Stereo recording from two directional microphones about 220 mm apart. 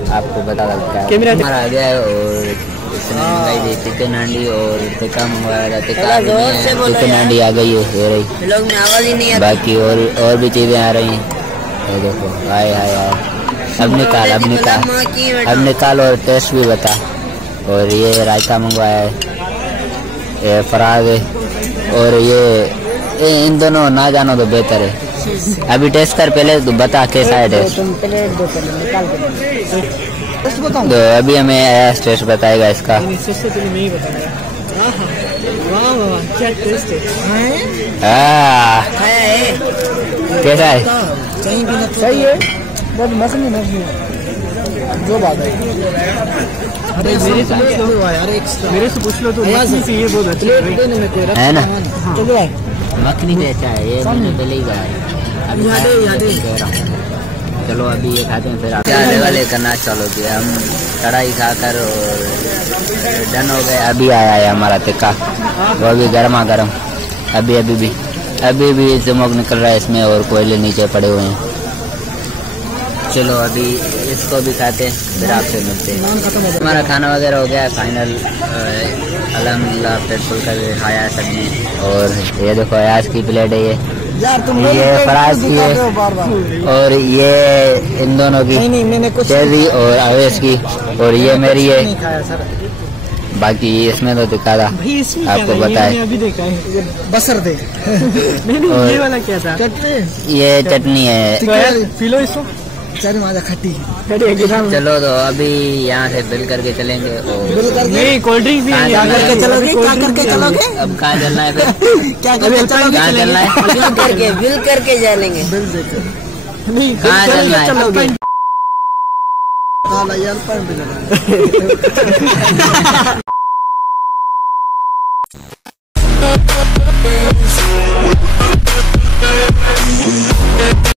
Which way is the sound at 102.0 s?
5° left (ahead or behind).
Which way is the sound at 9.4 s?
10° right (ahead or behind).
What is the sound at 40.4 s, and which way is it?
Speech, 5° left (ahead or behind).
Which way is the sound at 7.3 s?
20° right (ahead or behind).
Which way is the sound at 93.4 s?
Centre (ahead or behind).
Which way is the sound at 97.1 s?
45° left (ahead or behind).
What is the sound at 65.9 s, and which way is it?
Speech, 5° right (ahead or behind).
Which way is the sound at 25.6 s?
Centre (ahead or behind).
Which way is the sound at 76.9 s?
5° left (ahead or behind).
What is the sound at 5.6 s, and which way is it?
Speech, centre (ahead or behind).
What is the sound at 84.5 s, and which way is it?
A man's voice, 10° right (ahead or behind).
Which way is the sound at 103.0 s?
45° left (ahead or behind).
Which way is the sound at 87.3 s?
10° right (ahead or behind).